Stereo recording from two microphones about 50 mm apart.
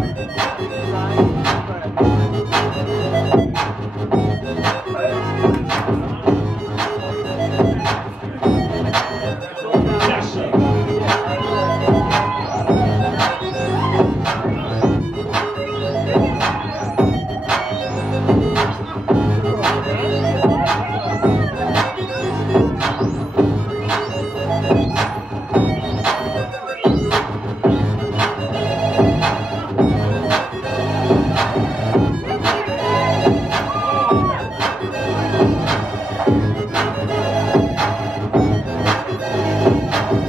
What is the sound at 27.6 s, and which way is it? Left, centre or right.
Music, right.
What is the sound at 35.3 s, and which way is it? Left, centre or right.
Music, centre.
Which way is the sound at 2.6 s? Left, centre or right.
Centre.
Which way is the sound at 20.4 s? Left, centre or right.
Centre.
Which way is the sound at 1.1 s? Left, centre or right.
Centre.